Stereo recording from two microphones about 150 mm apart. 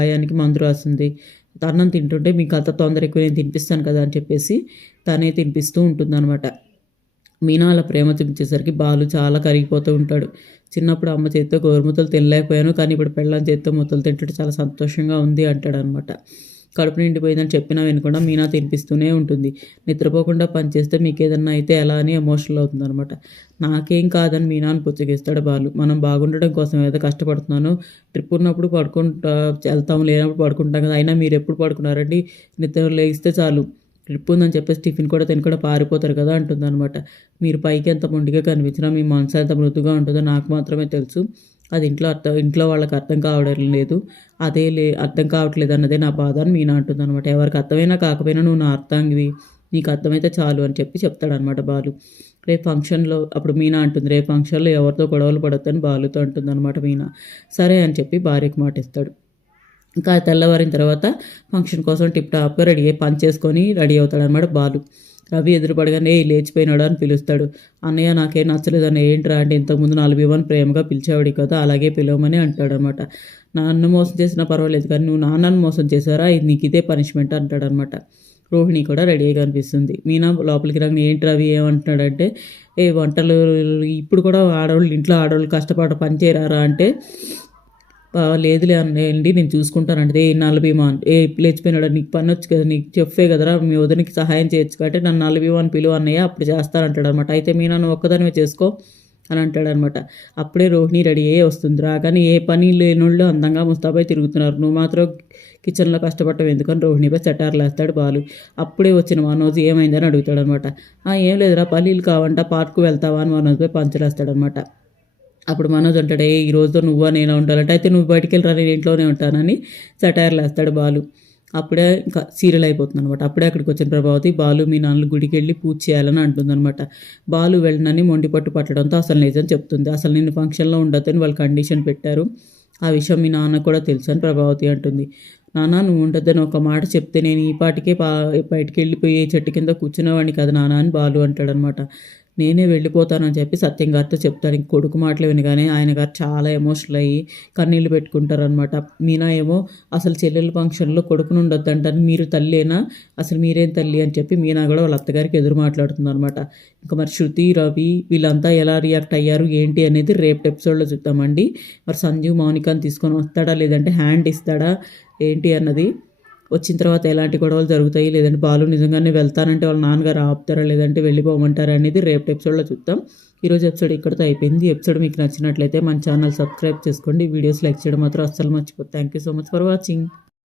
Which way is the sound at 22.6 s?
25° left (ahead or behind).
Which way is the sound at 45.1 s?
20° left (ahead or behind).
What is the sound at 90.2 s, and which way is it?
Speech, 20° left (ahead or behind).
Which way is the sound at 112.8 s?
20° left (ahead or behind).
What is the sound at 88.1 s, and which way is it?
Speech, 20° left (ahead or behind).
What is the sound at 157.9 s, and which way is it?
Speech, 25° left (ahead or behind).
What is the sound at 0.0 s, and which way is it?
Speech, 20° left (ahead or behind).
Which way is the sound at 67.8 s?
20° left (ahead or behind).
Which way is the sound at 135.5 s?
20° left (ahead or behind).